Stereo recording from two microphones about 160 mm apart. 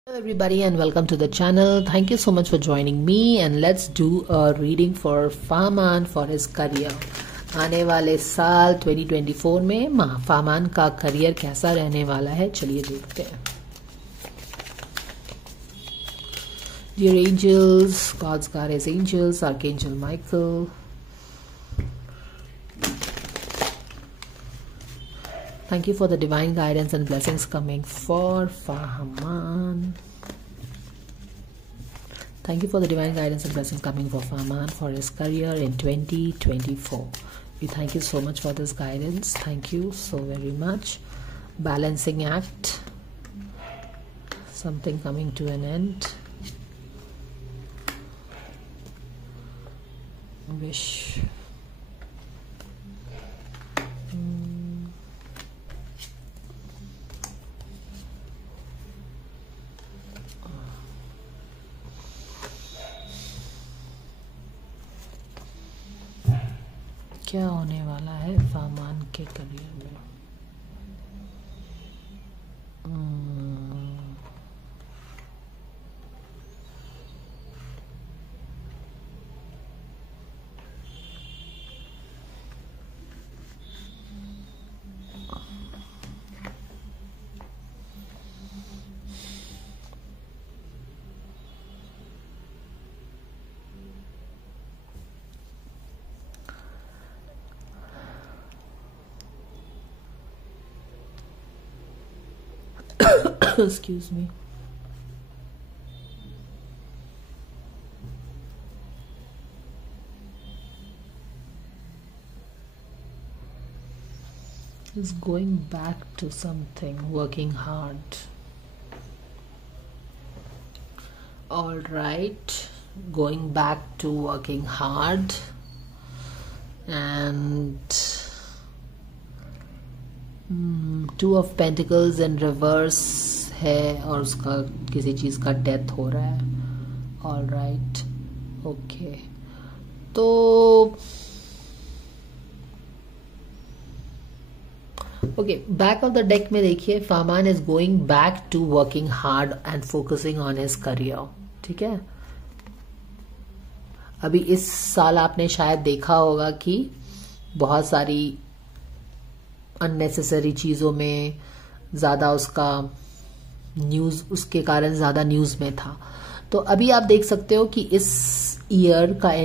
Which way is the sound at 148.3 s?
45° right (ahead or behind).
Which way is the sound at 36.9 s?
50° right (ahead or behind).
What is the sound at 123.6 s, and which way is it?
Speech, 15° right (ahead or behind).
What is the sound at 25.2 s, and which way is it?
A woman's voice, 25° right (ahead or behind).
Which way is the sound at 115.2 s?
50° right (ahead or behind).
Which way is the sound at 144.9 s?
40° right (ahead or behind).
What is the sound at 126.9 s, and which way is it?
A woman's voice, 20° right (ahead or behind).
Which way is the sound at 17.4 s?
35° right (ahead or behind).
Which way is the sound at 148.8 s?
25° right (ahead or behind).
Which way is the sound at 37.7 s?
35° right (ahead or behind).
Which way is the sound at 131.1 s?
30° right (ahead or behind).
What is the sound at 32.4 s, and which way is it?
A woman's voice, 35° right (ahead or behind).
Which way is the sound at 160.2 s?
20° right (ahead or behind).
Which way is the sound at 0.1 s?
20° right (ahead or behind).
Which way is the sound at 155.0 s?
30° right (ahead or behind).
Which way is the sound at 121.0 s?
40° right (ahead or behind).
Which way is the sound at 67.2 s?
25° right (ahead or behind).